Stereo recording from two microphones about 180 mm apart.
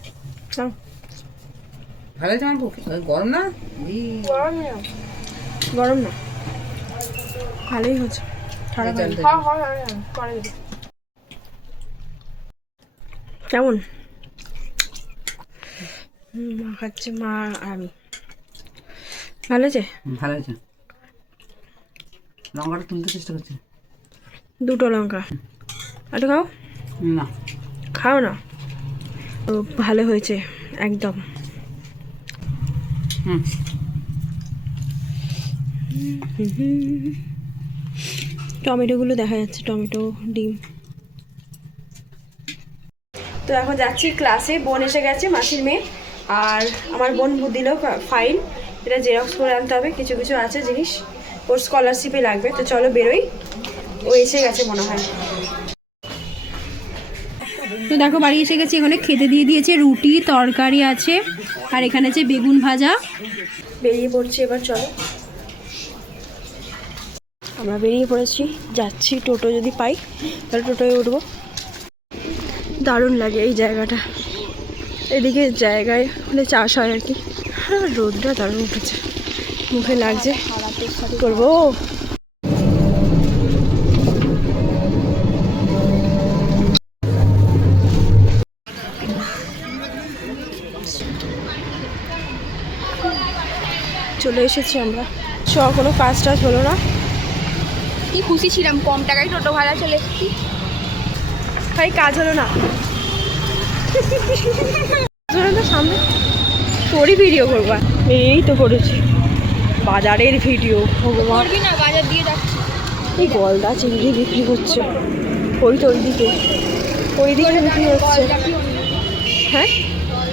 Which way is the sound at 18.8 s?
5° right (ahead or behind).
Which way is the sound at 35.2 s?
5° right (ahead or behind).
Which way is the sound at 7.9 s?
15° right (ahead or behind).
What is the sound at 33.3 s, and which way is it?
A woman's voice, 5° right (ahead or behind).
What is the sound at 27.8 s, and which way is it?
Speech, 5° right (ahead or behind).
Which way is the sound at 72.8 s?
20° left (ahead or behind).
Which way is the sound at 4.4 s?
Centre (ahead or behind).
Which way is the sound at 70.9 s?
10° right (ahead or behind).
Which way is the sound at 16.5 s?
Centre (ahead or behind).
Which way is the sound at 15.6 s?
10° right (ahead or behind).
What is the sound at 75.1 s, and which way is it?
Speech, 15° left (ahead or behind).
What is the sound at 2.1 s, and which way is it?
Speech, 65° right (ahead or behind).